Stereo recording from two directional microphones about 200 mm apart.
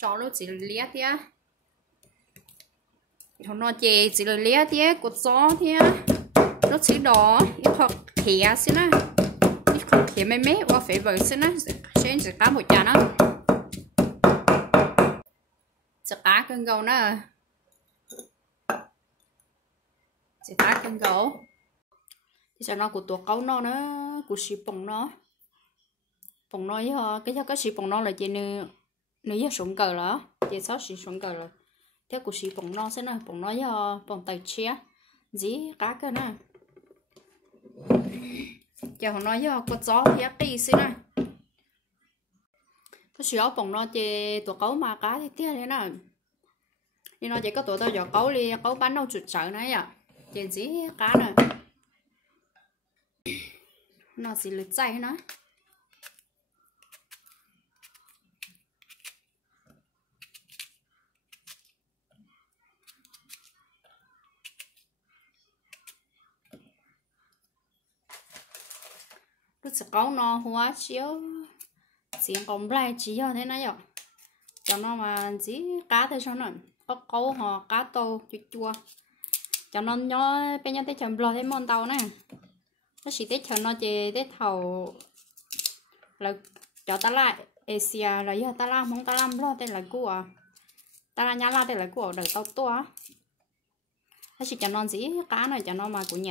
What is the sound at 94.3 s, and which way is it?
Speech, 30° left (ahead or behind).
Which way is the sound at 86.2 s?
30° left (ahead or behind).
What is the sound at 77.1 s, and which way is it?
A woman's voice, 30° left (ahead or behind).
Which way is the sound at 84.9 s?
5° left (ahead or behind).